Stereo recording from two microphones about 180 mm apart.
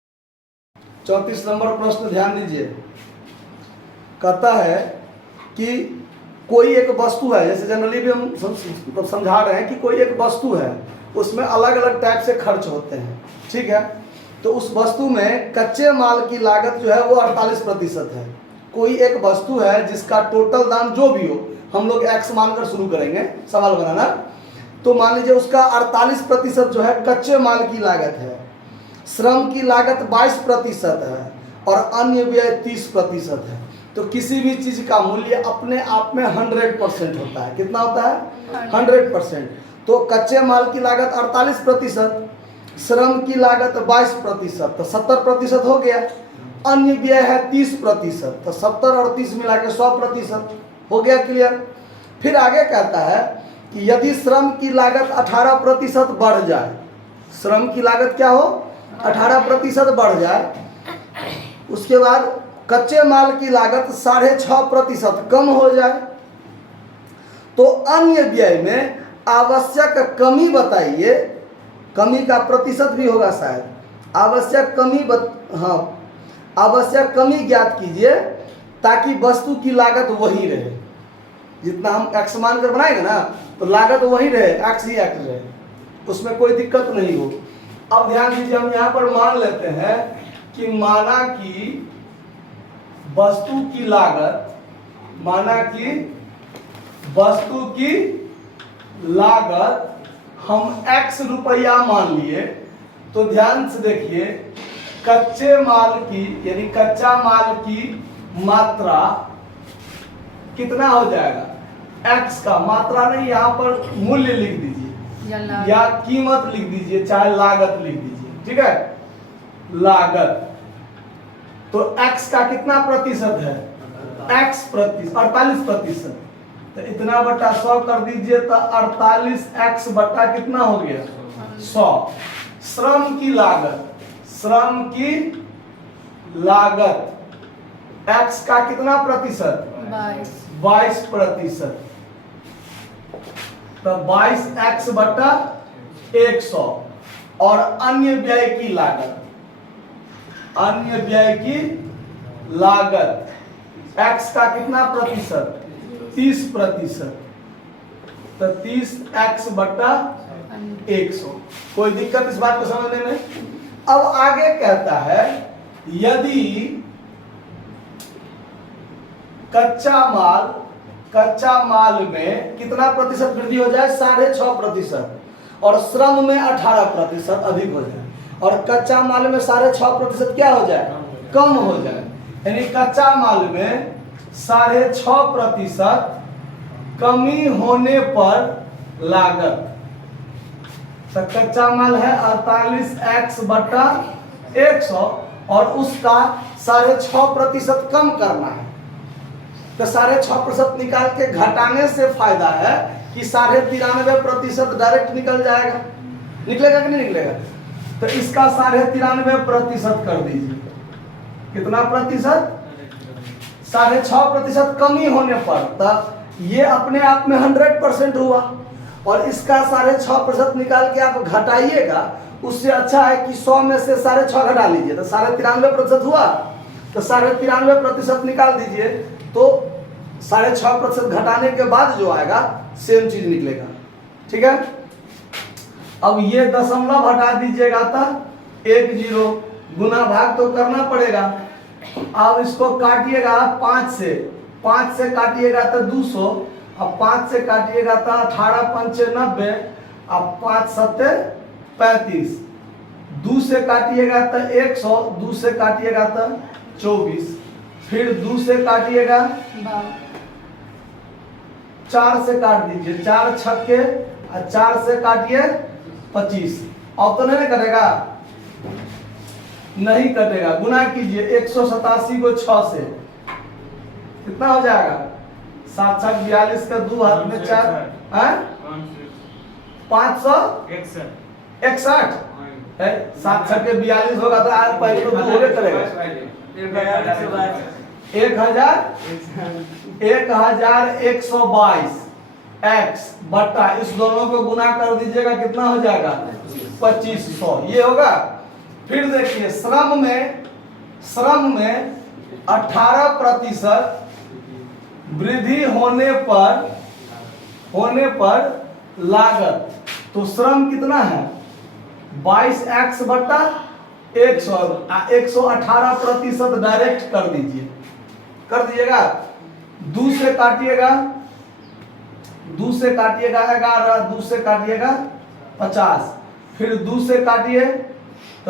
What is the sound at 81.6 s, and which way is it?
A man's voice, 15° right (ahead or behind).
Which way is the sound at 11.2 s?
15° right (ahead or behind).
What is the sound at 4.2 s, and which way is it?
Speech, 20° right (ahead or behind).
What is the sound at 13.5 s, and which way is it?
A man's voice, 15° right (ahead or behind).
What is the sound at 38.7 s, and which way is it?
Speech, 20° right (ahead or behind).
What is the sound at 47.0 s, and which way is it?
Speech, 20° right (ahead or behind).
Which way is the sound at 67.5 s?
20° right (ahead or behind).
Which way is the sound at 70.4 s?
20° right (ahead or behind).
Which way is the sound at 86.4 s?
15° right (ahead or behind).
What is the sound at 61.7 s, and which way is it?
Speech, 20° right (ahead or behind).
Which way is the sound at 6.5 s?
15° right (ahead or behind).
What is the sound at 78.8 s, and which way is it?
Speech, 20° right (ahead or behind).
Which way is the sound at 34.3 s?
25° right (ahead or behind).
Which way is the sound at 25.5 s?
20° right (ahead or behind).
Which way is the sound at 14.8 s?
20° right (ahead or behind).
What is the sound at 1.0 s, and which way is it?
Speech, 30° right (ahead or behind).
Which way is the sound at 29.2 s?
20° right (ahead or behind).